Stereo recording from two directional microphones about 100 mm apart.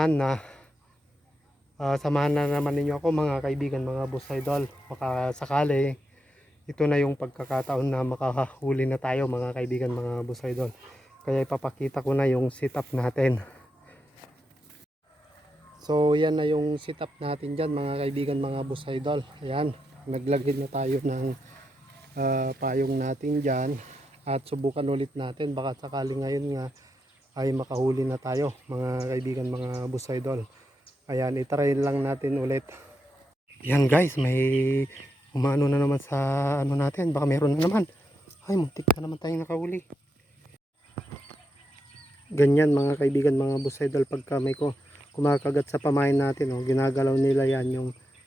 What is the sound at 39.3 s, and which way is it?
Speech, 20° left (ahead or behind).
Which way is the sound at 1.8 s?
5° left (ahead or behind).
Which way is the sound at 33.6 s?
20° left (ahead or behind).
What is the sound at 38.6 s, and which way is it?
Speech, 45° left (ahead or behind).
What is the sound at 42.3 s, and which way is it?
Speech, 25° left (ahead or behind).